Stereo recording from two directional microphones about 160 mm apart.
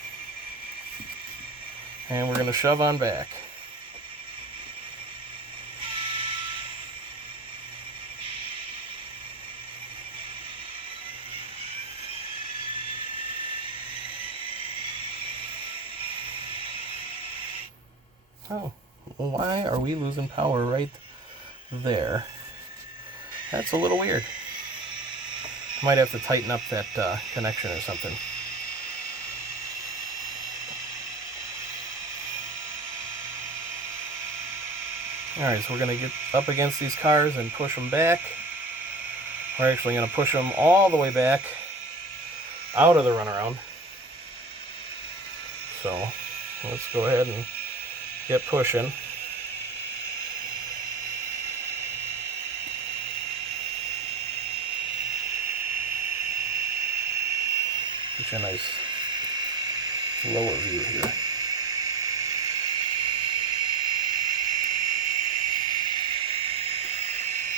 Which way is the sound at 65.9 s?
30° right (ahead or behind).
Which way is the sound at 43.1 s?
25° right (ahead or behind).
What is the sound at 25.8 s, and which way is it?
Speech, 25° right (ahead or behind).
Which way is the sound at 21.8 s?
30° right (ahead or behind).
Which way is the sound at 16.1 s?
30° right (ahead or behind).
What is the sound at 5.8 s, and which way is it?
Vehicle, 35° right (ahead or behind).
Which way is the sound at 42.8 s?
10° right (ahead or behind).